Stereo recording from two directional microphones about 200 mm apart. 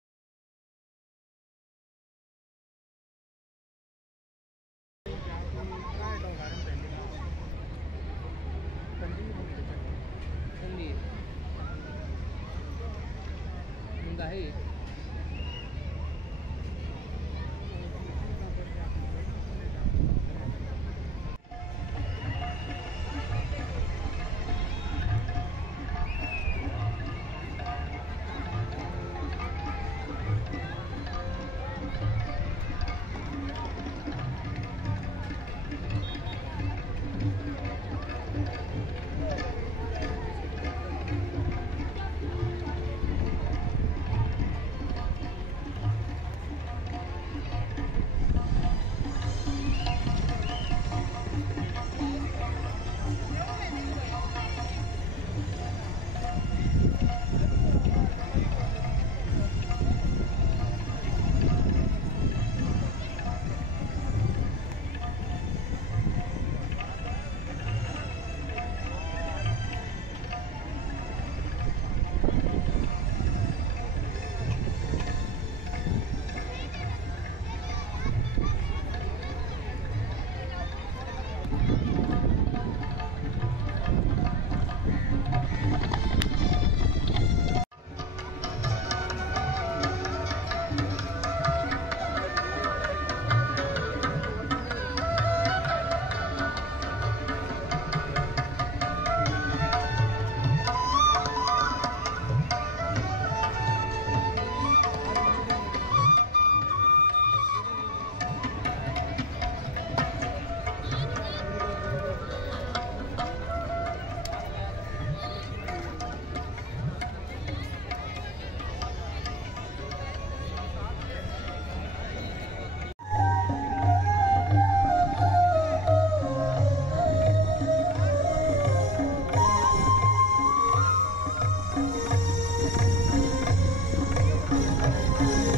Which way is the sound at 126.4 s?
15° right (ahead or behind).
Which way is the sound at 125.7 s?
5° right (ahead or behind).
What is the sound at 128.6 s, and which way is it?
Music, 35° right (ahead or behind).